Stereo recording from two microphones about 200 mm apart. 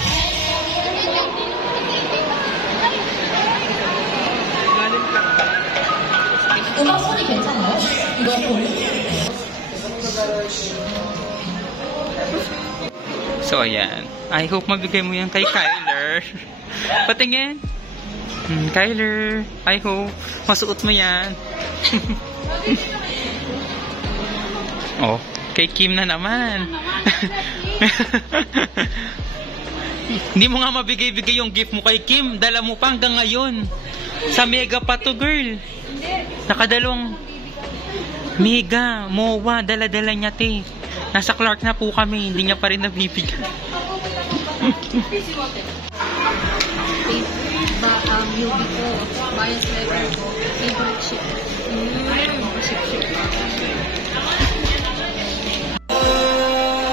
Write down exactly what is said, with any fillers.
음악 소리 괜찮아요? 이거 볼륨? So ayan, I hope mabigay mo yan kay Kyler. Patingin. Hmm, Kyler, I hope masuot mo yan. Oh, kay Kim na naman. Hindi mo nga mabigay-bigay yung gift mo kay Kim. Dala mo pa hanggang ngayon. Sa Mega pa to, girl. Nakadalong Mega, Mowa, dala-dala niya, te. Nasa Clark na po kami, hindi niya pa rin nabibigay. Um, Yubi ko, bias level ko, favorite chip. Mm, chip chip.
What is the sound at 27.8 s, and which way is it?
A man's voice, centre (ahead or behind).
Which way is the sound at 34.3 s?
5° left (ahead or behind).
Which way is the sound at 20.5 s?
15° left (ahead or behind).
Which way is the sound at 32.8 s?
25° right (ahead or behind).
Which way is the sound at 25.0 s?
5° left (ahead or behind).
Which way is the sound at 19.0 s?
10° left (ahead or behind).